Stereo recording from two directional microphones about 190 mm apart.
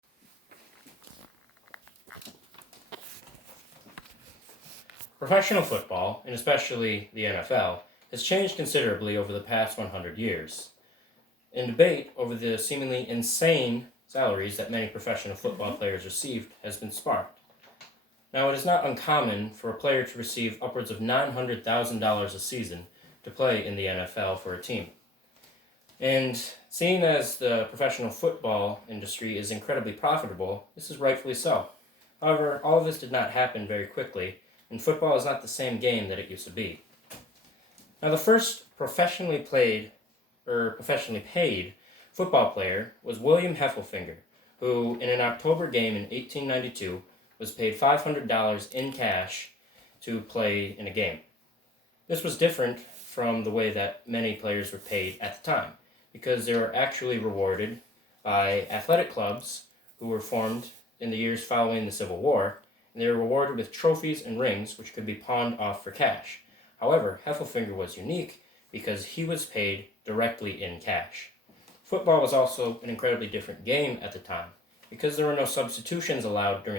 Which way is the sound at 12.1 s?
20° left (ahead or behind).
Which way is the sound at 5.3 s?
20° left (ahead or behind).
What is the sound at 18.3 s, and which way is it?
Speech, 25° left (ahead or behind).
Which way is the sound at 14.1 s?
20° left (ahead or behind).